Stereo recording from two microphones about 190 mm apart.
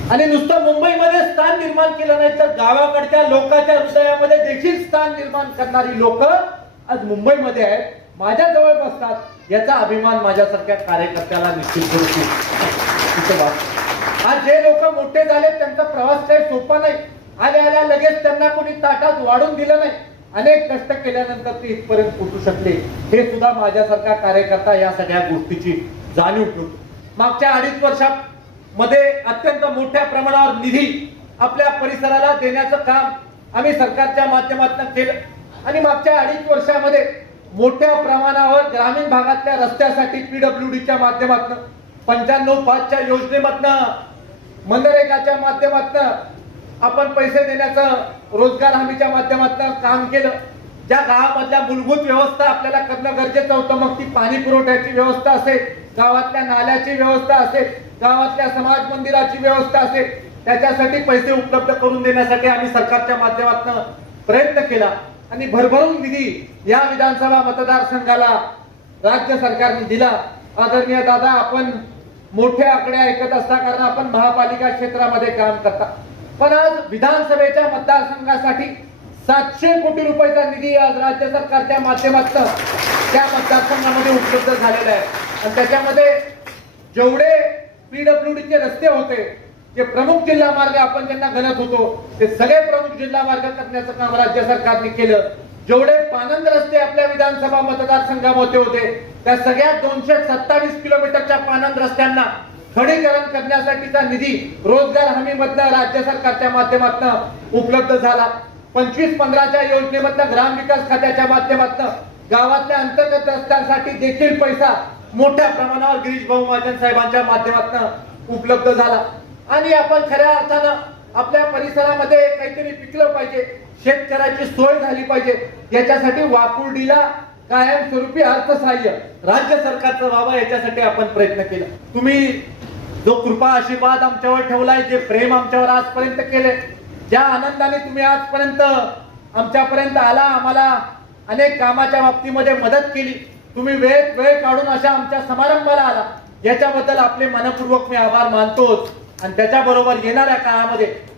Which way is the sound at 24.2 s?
50° right (ahead or behind).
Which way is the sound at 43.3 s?
50° right (ahead or behind).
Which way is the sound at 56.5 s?
50° right (ahead or behind).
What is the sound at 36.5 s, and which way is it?
Speech, 50° right (ahead or behind).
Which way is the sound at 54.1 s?
50° right (ahead or behind).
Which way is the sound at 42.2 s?
50° right (ahead or behind).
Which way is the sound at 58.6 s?
50° right (ahead or behind).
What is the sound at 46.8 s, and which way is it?
Speech, 50° right (ahead or behind).